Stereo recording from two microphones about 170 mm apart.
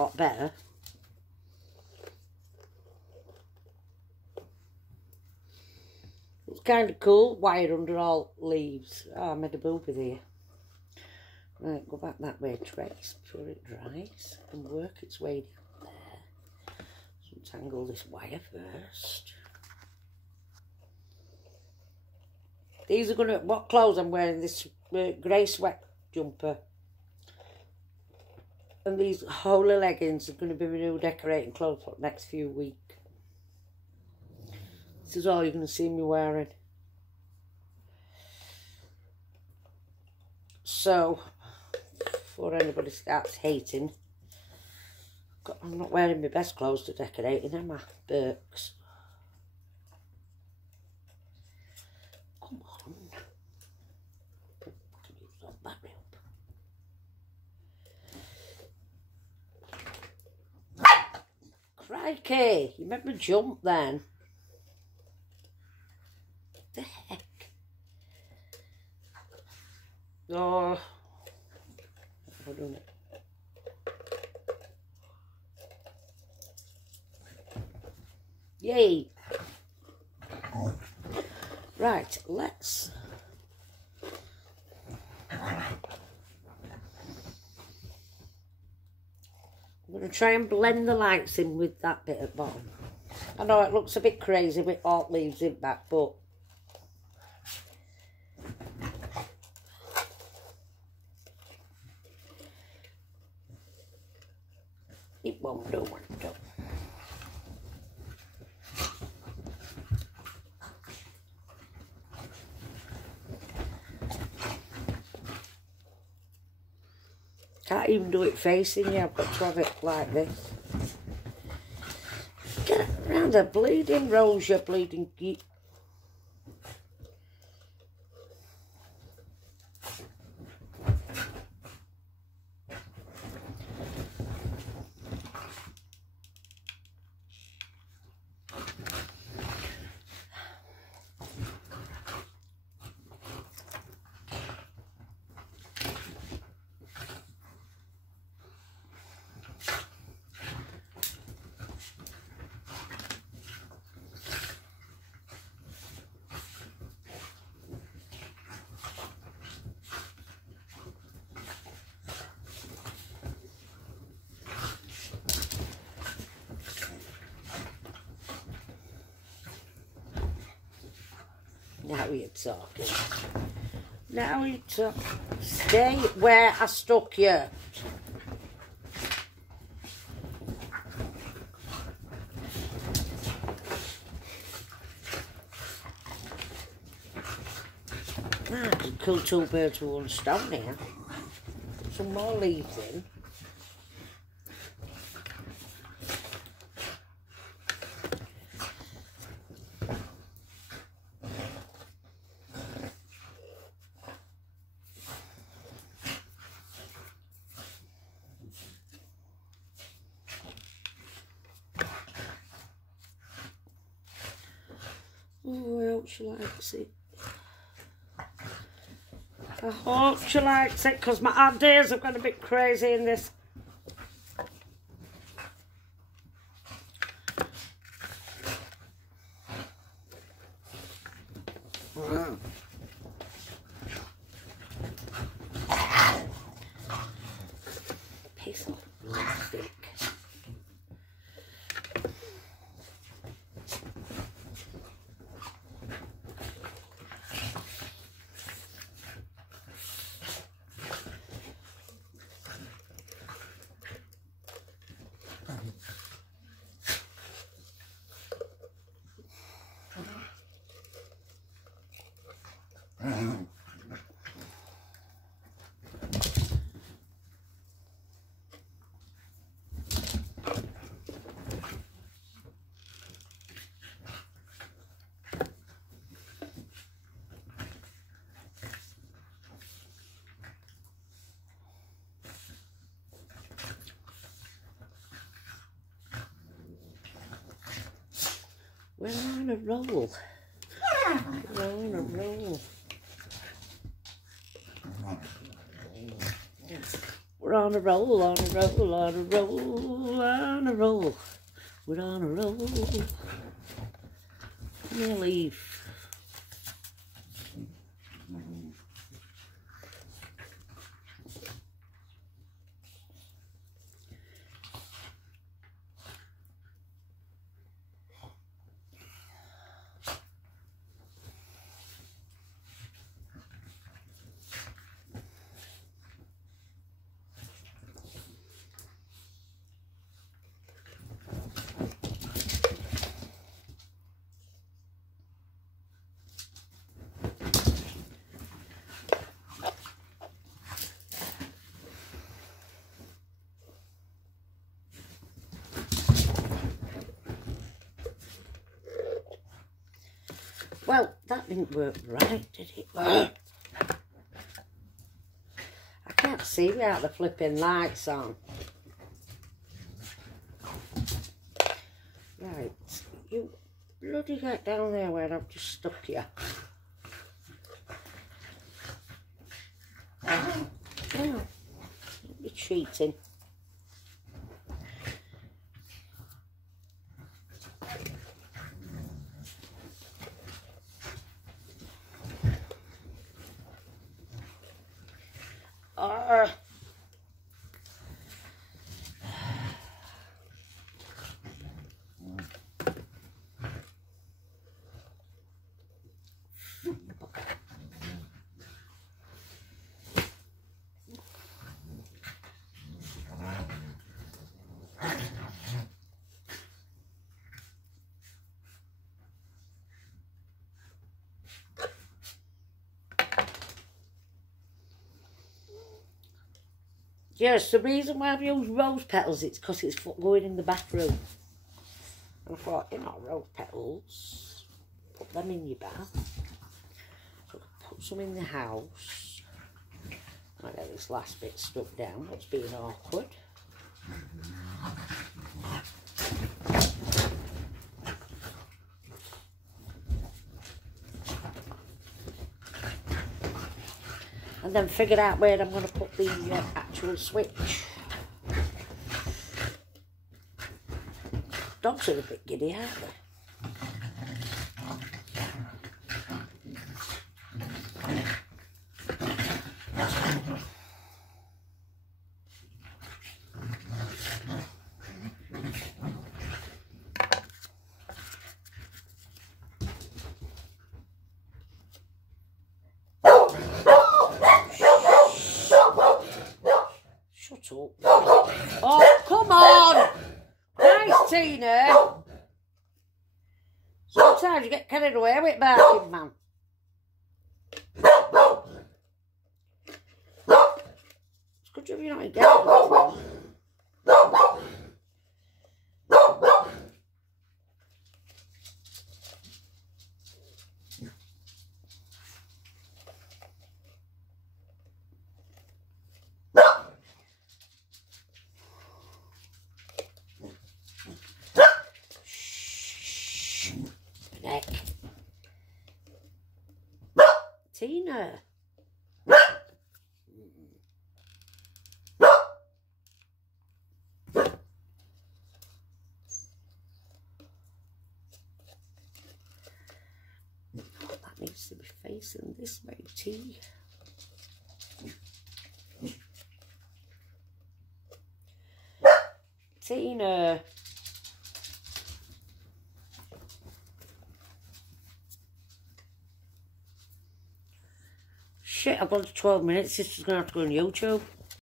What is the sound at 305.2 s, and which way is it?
Speech, 10° right (ahead or behind).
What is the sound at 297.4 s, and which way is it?
Speech, 5° right (ahead or behind).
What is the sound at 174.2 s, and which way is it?
Speech, centre (ahead or behind).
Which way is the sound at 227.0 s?
60° left (ahead or behind).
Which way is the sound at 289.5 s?
5° right (ahead or behind).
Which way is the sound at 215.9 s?
Centre (ahead or behind).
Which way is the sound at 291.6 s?
15° left (ahead or behind).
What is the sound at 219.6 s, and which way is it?
Speech, centre (ahead or behind).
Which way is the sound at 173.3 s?
15° left (ahead or behind).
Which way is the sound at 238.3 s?
10° right (ahead or behind).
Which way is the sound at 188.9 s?
5° right (ahead or behind).